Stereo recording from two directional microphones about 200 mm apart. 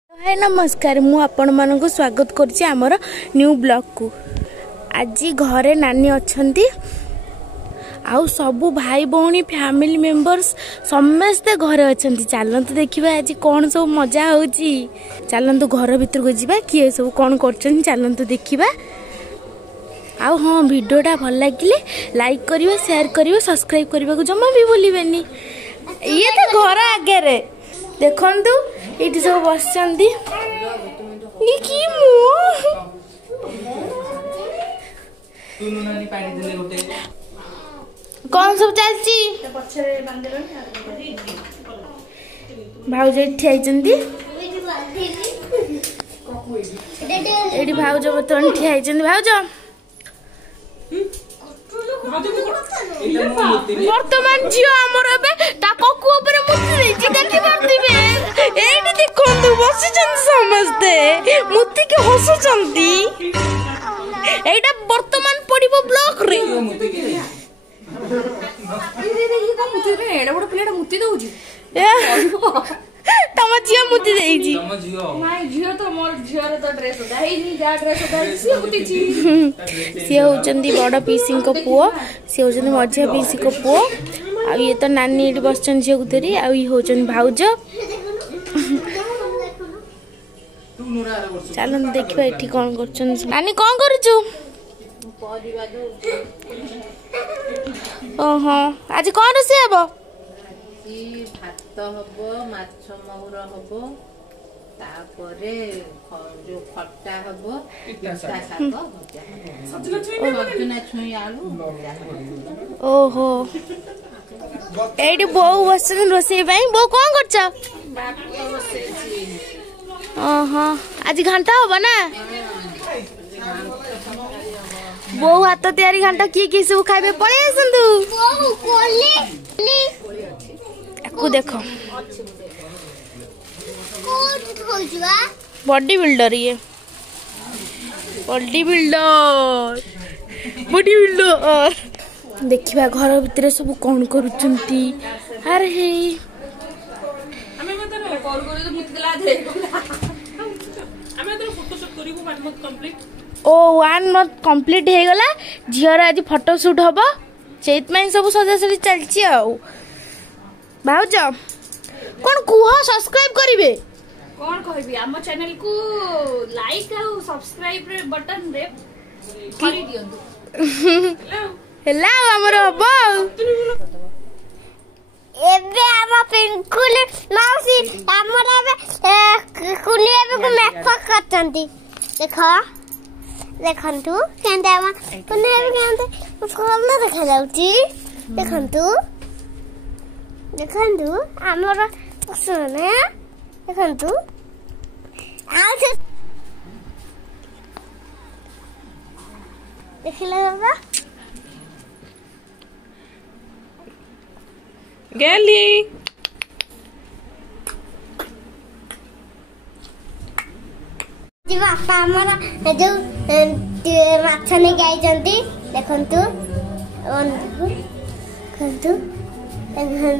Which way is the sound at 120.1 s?
5° right (ahead or behind).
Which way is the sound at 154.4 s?
10° left (ahead or behind).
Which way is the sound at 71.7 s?
5° right (ahead or behind).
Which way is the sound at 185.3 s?
15° right (ahead or behind).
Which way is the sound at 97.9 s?
5° right (ahead or behind).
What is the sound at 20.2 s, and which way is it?
A woman's voice, 10° right (ahead or behind).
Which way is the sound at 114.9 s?
10° right (ahead or behind).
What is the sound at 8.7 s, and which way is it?
A woman's voice, 5° right (ahead or behind).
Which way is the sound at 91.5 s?
10° right (ahead or behind).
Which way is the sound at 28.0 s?
10° right (ahead or behind).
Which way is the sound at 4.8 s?
5° right (ahead or behind).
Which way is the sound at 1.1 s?
45° right (ahead or behind).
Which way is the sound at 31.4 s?
5° right (ahead or behind).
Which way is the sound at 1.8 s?
30° right (ahead or behind).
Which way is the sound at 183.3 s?
10° right (ahead or behind).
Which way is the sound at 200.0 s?
30° right (ahead or behind).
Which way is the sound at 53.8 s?
5° right (ahead or behind).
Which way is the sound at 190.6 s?
15° right (ahead or behind).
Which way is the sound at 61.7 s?
5° left (ahead or behind).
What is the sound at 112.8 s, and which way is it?
Speech, 10° right (ahead or behind).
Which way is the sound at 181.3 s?
10° left (ahead or behind).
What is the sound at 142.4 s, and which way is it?
A woman's voice, 15° right (ahead or behind).